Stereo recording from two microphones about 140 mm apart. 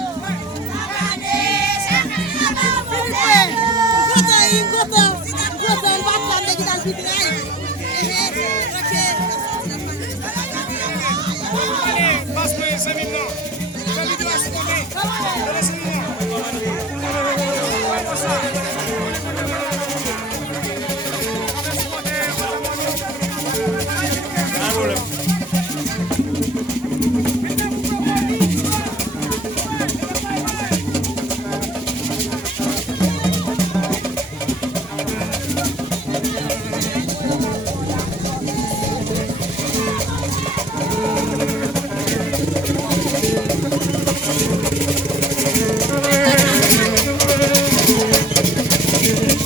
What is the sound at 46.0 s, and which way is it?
Music, centre (ahead or behind).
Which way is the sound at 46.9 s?
45° left (ahead or behind).